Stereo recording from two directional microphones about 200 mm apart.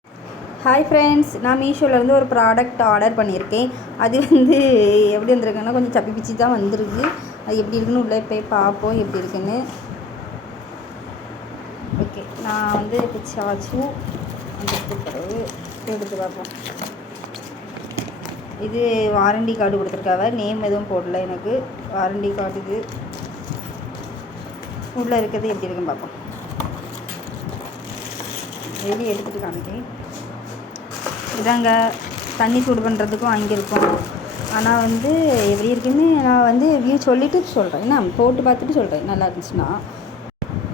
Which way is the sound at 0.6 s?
10° left (ahead or behind).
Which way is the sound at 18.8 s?
35° left (ahead or behind).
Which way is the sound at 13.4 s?
45° left (ahead or behind).